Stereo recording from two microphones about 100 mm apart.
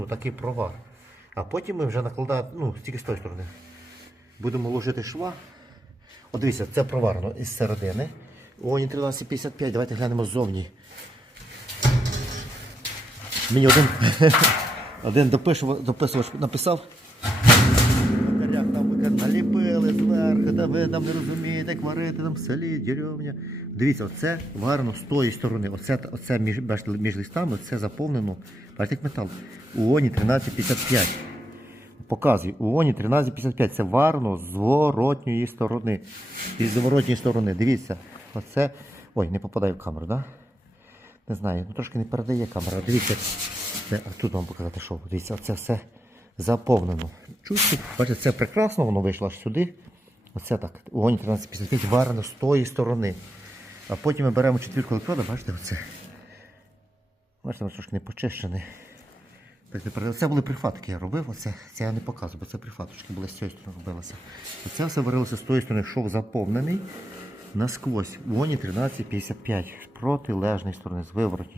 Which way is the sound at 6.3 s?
30° right (ahead or behind).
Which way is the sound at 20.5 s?
60° right (ahead or behind).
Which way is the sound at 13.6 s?
55° right (ahead or behind).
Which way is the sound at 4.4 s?
30° right (ahead or behind).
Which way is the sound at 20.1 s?
35° right (ahead or behind).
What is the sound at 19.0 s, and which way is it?
Vehicle, 35° right (ahead or behind).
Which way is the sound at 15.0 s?
75° right (ahead or behind).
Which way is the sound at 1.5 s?
30° right (ahead or behind).